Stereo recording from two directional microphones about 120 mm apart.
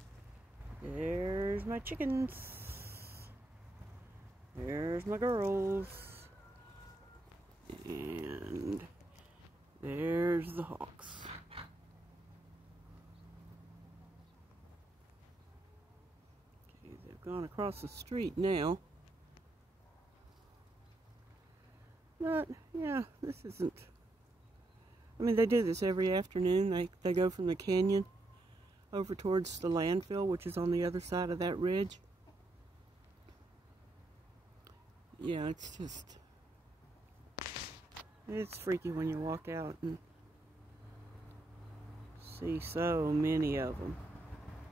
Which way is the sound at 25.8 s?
35° right (ahead or behind).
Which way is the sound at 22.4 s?
20° right (ahead or behind).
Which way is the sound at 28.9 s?
40° right (ahead or behind).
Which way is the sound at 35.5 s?
90° right.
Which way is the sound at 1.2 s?
40° right (ahead or behind).